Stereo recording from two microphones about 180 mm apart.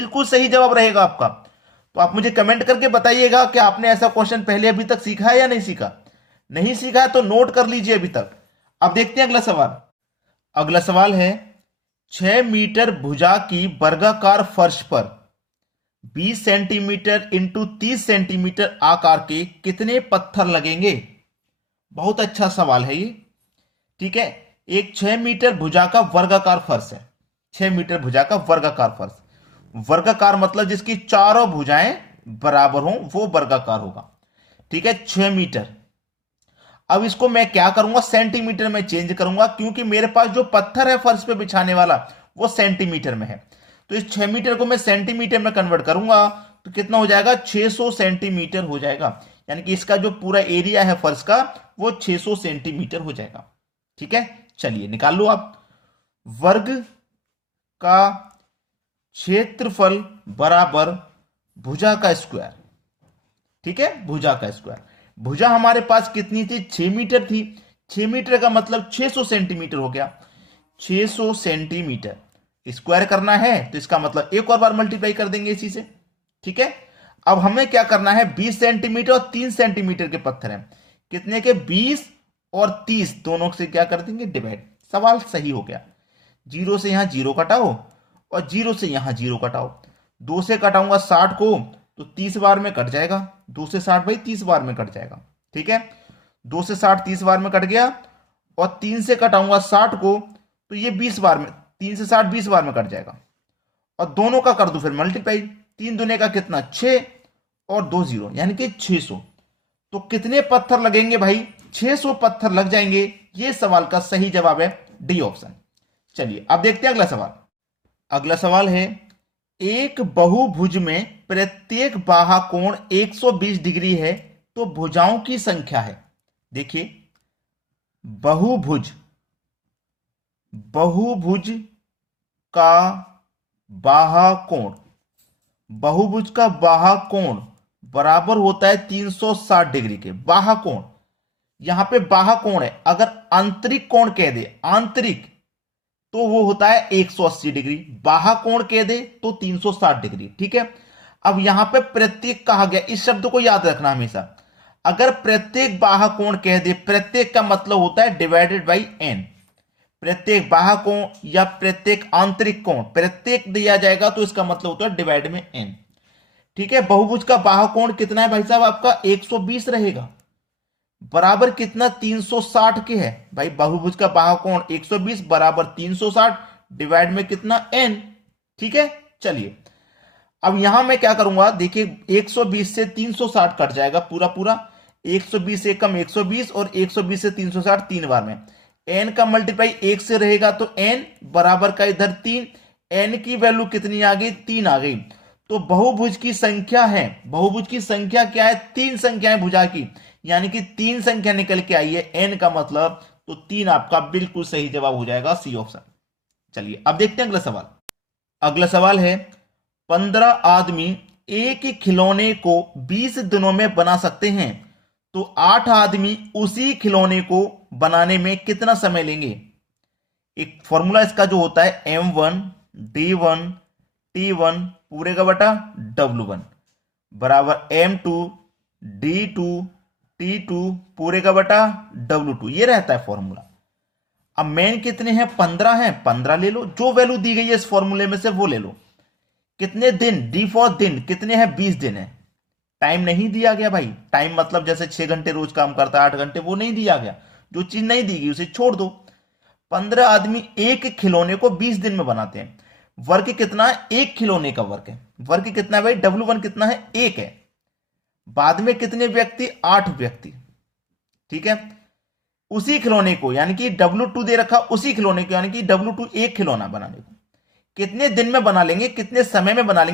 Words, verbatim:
बिल्कुल सही जवाब रहेगा आपका। तो आप मुझे कमेंट करके बताइएगा कि आपने ऐसा क्वेश्चन पहले अभी तक सीखा है या नहीं सीखा। नहीं सीखा है तो नोट कर लीजिए अभी तक। अब देखते हैं अगला सवाल। अगला सवाल है, छह मीटर भुजा की वर्गाकार फर्श पर बीस सेंटीमीटर इंटू तीस सेंटीमीटर आकार के कितने पत्थर लगेंगे। बहुत अच्छा सवाल है ये। ठीक है, एक छह मीटर भुजा का वर्गाकार फर्श है। छह मीटर भुजा का वर्गाकार फर्श, वर्गाकार मतलब जिसकी चारों भुजाएं बराबर हों वो वर्गाकार होगा। ठीक है, छह मीटर। अब इसको मैं क्या करूंगा, सेंटीमीटर में चेंज करूंगा, क्योंकि मेरे पास जो पत्थर है फर्श पे बिछाने वाला वो सेंटीमीटर में है। तो इस छह मीटर को मैं सेंटीमीटर में कन्वर्ट करूंगा तो कितना हो जाएगा, छह सौ सेंटीमीटर हो जाएगा। यानी कि इसका जो पूरा एरिया है फर्श का वो छह सौ सेंटीमीटर हो जाएगा। ठीक है, चलिए निकाल लो आप। वर्ग का क्षेत्रफल बराबर भुजा का स्क्वायर। ठीक है, भुजा का स्क्वायर। भुजा हमारे पास कितनी थी, छह मीटर थी। छह मीटर का मतलब छह सौ सेंटीमीटर हो गया। छह सौ सेंटीमीटर स्क्वायर करना है तो इसका मतलब एक और बार मल्टीप्लाई कर देंगे इसी से। ठीक है, अब हमें क्या करना है, बीस सेंटीमीटर और तीन सेंटीमीटर के पत्थर हैं। कितने के, बीस और तीस, दोनों से क्या कर देंगे, डिवाइड। सवाल सही हो गया। जीरो से यहां जीरो कटाओ और जीरो से यहां जीरो कटाओ। दो से कटाऊंगा साठ को तो तीस बार में कट जाएगा। दो से साठ भाई तीस बार में कट जाएगा। ठीक है, दो से साठ तीस बार में कट गया। और तीन से कटाऊंगा साठ को तो ये बीस बार में, तीन से साठ बीस बार में कट जाएगा। और दोनों का कर दो फिर मल्टीप्लाई। तीन दुने का कितना, छह और दो जीरो यानी कि छह सौ। तो कितने पत्थर लगेंगे भाई, छह सौ पत्थर लग जाएंगे। ये सवाल का सही जवाब है डी ऑप्शन। चलिए अब देखते हैं अगला सवाल। अगला सवाल है, एक बहुभुज में प्रत्येक बाहा कोण एक सौ बीस डिग्री है तो भुजाओं की संख्या है। देखिए, बहुभुज, बहुभुज का बाहा कोण, बहुभुज का बाहा कोण बराबर होता है तीन सौ साठ डिग्री के। बाहा कोण, यहां पे बाहा कोण है। अगर आंतरिक कोण कह दे, आंतरिक, तो वो होता है एक सौ अस्सी डिग्री। बाहा कोण कह दे तो तीन सौ साठ डिग्री। ठीक है, अब यहां पे प्रत्येक कहा गया, इस शब्द को याद रखना हमेशा। अगर प्रत्येक बाहा कोण कह दे, प्रत्येक का मतलब होता है डिवाइडेड बाई एन। प्रत्येक बाहा कोण या प्रत्येक आंतरिक कोण, प्रत्येक दिया जाएगा तो इसका मतलब होता है डिवाइड में एन। ठीक है, बहुभुज का बाहा कोण कितना है भाई साहब, आपका एक सौ बीस रहेगा। बराबर कितना, तीन सौ साठ के है भाई। बहुभुज का बाहा कोण एक सौ बीस बराबर तीन सौ साठ डिवाइड में कितना, एन। ठीक है, चलिए अब यहां मैं क्या करूंगा, देखिए एक सौ बीस से तीन सौ साठ कट जाएगा पूरा पूरा। एक सौ बीस से कम एक सौ बीस और एक सौ बीस से तीन सौ साठ तीन बार में। एन का मल्टीप्लाई एक से रहेगा तो एन बराबर का इधर तीन। एन की वैल्यू कितनी आ गई, तीन आ गई। तो बहुभुज की संख्या है, बहुभुज की संख्या क्या है, तीन संख्याएं भुजा की, यानी कि तीन संख्या निकल के आई है। एन का मतलब तो तीन आपका बिल्कुल सही जवाब हो जाएगा, सी ऑप्शन। चलिए अब देखते हैं अगला सवाल। अगला सवाल है, पंद्रह आदमी एक ही खिलौने को बीस दिनों में बना सकते हैं तो आठ आदमी उसी खिलौने को बनाने में कितना समय लेंगे। एक फॉर्मूला इसका जो होता है M one D one T one पूरे का बटा डब्ल्यू वन बराबर M to D to T to पूरे का बटा डब्ल्यू टू, ये रहता है फॉर्मूला। अब मेन कितने हैं, पंद्रह हैं, पंद्रह ले लो। जो वैल्यू दी गई है इस फॉर्मूले में से वो ले लो। कितने दिन, डी फॉर दिन, कितने हैं, बीस दिन है। टाइम नहीं दिया गया भाई। टाइम मतलब जैसे छह घंटे रोज काम करता है, आठ घंटे, वो नहीं दिया गया। जो चीज नहीं दी गई उसे छोड़ दो। पंद्रह आदमी एक खिलौने को बीस दिन में बनाते हैं। वर्क कितना है, एक खिलौने का वर्क है। वर्क कितना है भाई, डब्ल्यू वन कितना है, एक है। बाद में कितने व्यक्ति, आठ व्यक्ति। ठीक है, उसी खिलौने को यानी कि डब्ल्यू टू दे रखा, उसी खिलौने को यानी कि डब्ल्यू टू एक खिलौना बनाने को कितने दिन में बना लेंगे, कितने समय में बना लेंगे।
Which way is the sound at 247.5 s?
20° right (ahead or behind).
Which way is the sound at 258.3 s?
20° right (ahead or behind).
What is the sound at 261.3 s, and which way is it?
Speech, 20° right (ahead or behind).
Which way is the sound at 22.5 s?
30° right (ahead or behind).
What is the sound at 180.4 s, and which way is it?
Speech, 20° right (ahead or behind).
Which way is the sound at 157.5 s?
25° right (ahead or behind).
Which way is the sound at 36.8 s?
25° right (ahead or behind).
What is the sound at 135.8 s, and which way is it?
A man's voice, 20° right (ahead or behind).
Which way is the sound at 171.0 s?
25° right (ahead or behind).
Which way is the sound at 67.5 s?
25° right (ahead or behind).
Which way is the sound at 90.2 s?
25° right (ahead or behind).